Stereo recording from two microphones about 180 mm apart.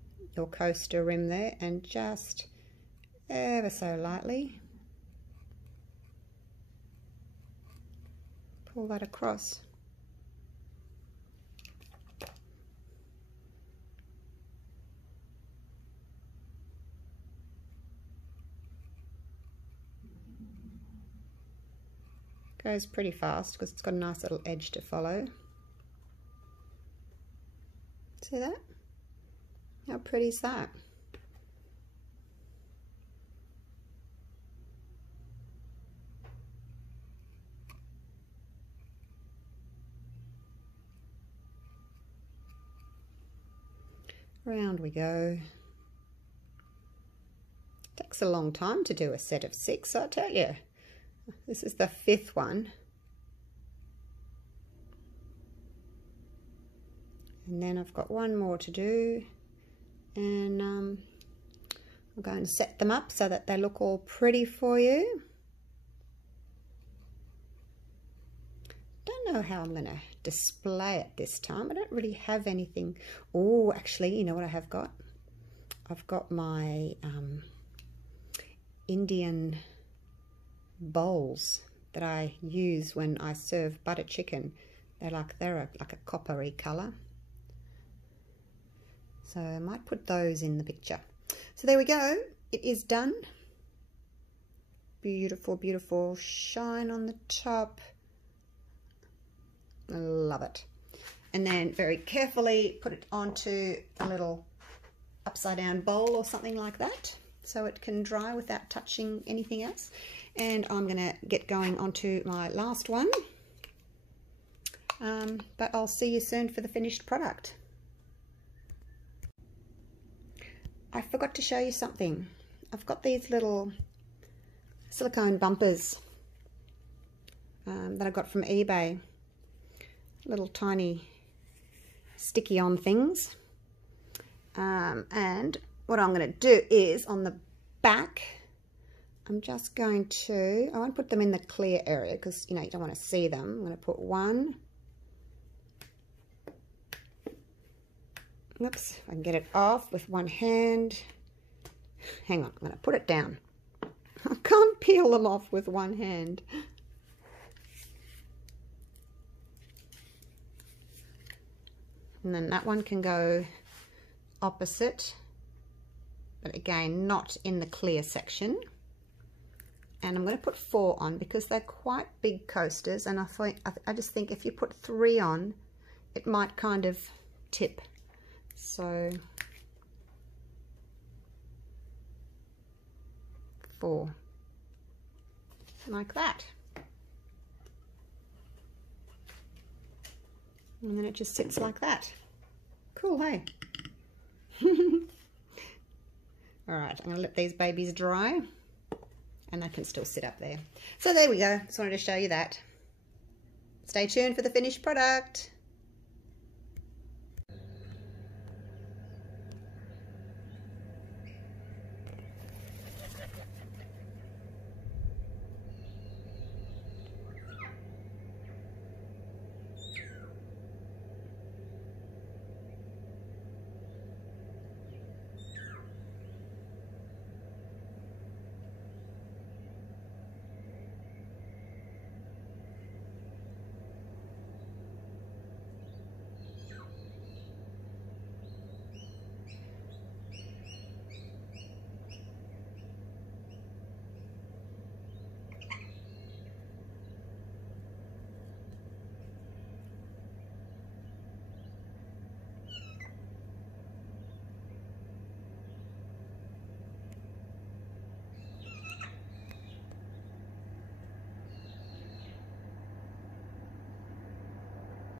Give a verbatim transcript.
your coaster rim there, and just ever so lightly pull that across. Goes pretty fast because it's got a nice little edge to follow. See that? How pretty is that? Round we go. Takes a long time to do a set of six, I tell you. This is the fifth one. And then I've got one more to do, and um, I'm going to set them up so that they look all pretty for you. Don't know how I'm going to display it this time. I don't really have anything. Oh, actually, you know what I have got? I've got my um, Indian bowls that I use when I serve butter chicken. They're like they're a, like a coppery colour. So I might put those in the picture. So there we go. It is done. Beautiful, beautiful shine on the top. I love it. And then very carefully put it onto a little upside down bowl or something like that, so it can dry without touching anything else. And I'm going to get going onto my last one. Um, but I'll see you soon for the finished product. I forgot to show you something. I've got these little silicone bumpers um, that I got from eBay. Little tiny sticky on things. Um, and what I'm going to do is on the back, I'm just going to, I won't put them in the clear area because, you know, you don't want to see them. I'm going to put one. Oops, I can get it off with one hand. Hang on, I'm going to put it down. I can't peel them off with one hand. And then that one can go opposite, but again, not in the clear section. And I'm going to put four on because they're quite big coasters, and I thought, I just think if you put three on, it might kind of tip. So four, like that. And then it just sits like that. Cool, hey? All right, I'm gonna let these babies dry, and they can still sit up there. So there we go, just wanted to show you that. Stay tuned for the finished product.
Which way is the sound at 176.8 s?
30° right (ahead or behind).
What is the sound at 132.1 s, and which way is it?
Speech, 30° right (ahead or behind).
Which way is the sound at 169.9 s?
30° right (ahead or behind).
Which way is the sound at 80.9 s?
25° right (ahead or behind).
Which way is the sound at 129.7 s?
30° right (ahead or behind).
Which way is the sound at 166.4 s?
30° right (ahead or behind).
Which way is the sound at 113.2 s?
30° right (ahead or behind).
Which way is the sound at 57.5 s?
25° right (ahead or behind).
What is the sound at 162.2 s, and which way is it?
Speech, 25° right (ahead or behind).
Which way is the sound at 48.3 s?
25° right (ahead or behind).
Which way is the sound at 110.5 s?
35° right (ahead or behind).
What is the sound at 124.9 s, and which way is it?
A woman's voice, 20° right (ahead or behind).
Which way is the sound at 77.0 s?
25° right (ahead or behind).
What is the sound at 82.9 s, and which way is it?
Speech, 30° right (ahead or behind).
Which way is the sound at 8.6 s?
25° right (ahead or behind).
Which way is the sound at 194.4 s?
35° right (ahead or behind).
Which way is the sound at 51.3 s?
30° right (ahead or behind).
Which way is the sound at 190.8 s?
35° right (ahead or behind).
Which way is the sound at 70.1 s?
25° right (ahead or behind).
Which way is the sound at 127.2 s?
30° right (ahead or behind).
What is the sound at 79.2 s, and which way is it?
Speech, 30° right (ahead or behind).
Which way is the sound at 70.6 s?
25° right (ahead or behind).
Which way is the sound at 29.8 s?
20° right (ahead or behind).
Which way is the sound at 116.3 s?
5° right (ahead or behind).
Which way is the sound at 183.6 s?
20° right (ahead or behind).